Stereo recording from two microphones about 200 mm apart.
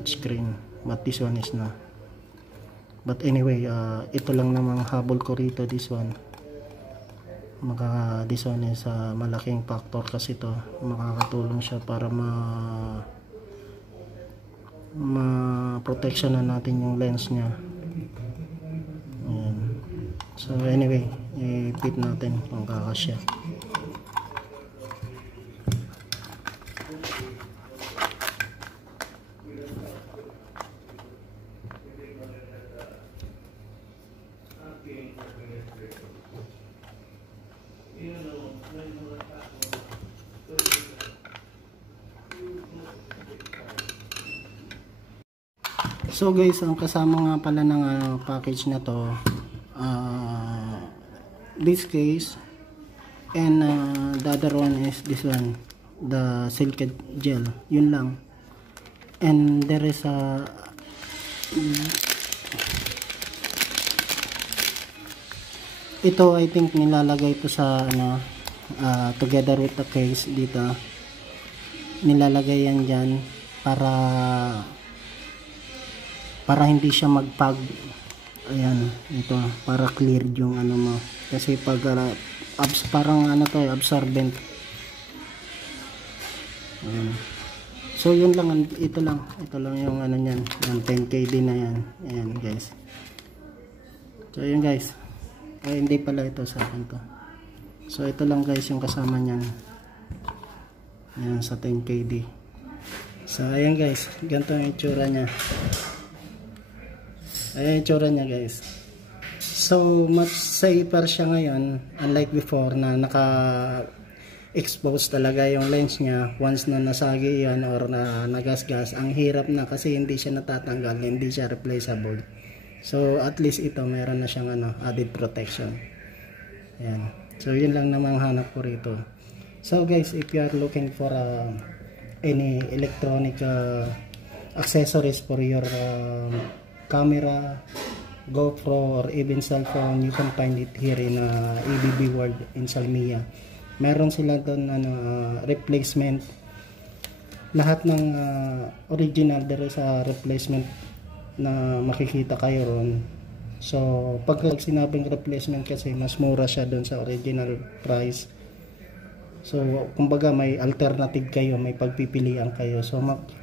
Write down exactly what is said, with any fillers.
screen, but this one is na. But anyway, uh, ito lang namang habol ko rito, this one. Maka, this one is uh, malaking factor kasi ito, makakatulong siya para ma ma protection na natin yung lens niya. Ayan. So anyway, i-fit natin kung kakasya. So guys, ang kasama nga pala ng uh, package na to, uh, this case, and uh, the other one is this one, the Silked gel, yun lang. And there is a ito, I think nilalagay ito sa ano, uh, together with the case dito, nilalagay yan dyan para para hindi siya magpag. Ayan, ito para clear yung ano mo, kasi pag uh, abs, parang ano to, absorbent. Ayan. So yun lang, ito lang ito lang yung ano niyan, yung ten K din na yan. Ayan guys, so yun guys. Ay, hindi pala ito sa akin to. So ito lang guys yung kasama niyan. Ayan, sa ten K D. So ayan guys, ganito yung itsura nya. Ayan yung itsura nya guys. So much safer siya ngayon, unlike before na naka expose talaga yung lens nya. Once na nasagi yan or na nagasgas, ang hirap na kasi hindi siya natatanggal, hindi siya replaceable. So at least ito meron na siyang ano, added protection. Ayan. So yun lang namang hanap ko rito. So guys, if you are looking for uh, any electronic uh, accessories for your uh, camera, GoPro, or even cell phone, you can find it here in uh, A B B World in Salmia. Meron sila doon ano, uh, replacement. Lahat ng uh, original, there is a replacement na makikita kayo ron. So pag sinabing replacement kasi mas mura siya doon sa original price. So kumbaga may alternative kayo, may pagpipilian kayo. So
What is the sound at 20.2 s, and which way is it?
Speech, 5° left (ahead or behind).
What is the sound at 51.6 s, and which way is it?
Speech, centre (ahead or behind).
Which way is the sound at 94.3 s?
5° right (ahead or behind).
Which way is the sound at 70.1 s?
10° right (ahead or behind).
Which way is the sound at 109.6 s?
50° left (ahead or behind).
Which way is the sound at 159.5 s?
40° left (ahead or behind).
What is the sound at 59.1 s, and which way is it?
Speech, 10° right (ahead or behind).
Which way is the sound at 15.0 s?
5° right (ahead or behind).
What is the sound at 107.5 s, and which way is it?
Speech, 50° left (ahead or behind).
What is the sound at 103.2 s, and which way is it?
Speech, 50° left (ahead or behind).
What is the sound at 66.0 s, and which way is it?
Speech, 15° right (ahead or behind).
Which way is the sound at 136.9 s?
35° left (ahead or behind).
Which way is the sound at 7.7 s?
Centre (ahead or behind).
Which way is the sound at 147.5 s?
45° left (ahead or behind).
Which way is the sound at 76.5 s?
15° right (ahead or behind).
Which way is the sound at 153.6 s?
35° left (ahead or behind).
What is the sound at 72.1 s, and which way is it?
Speech, 20° right (ahead or behind).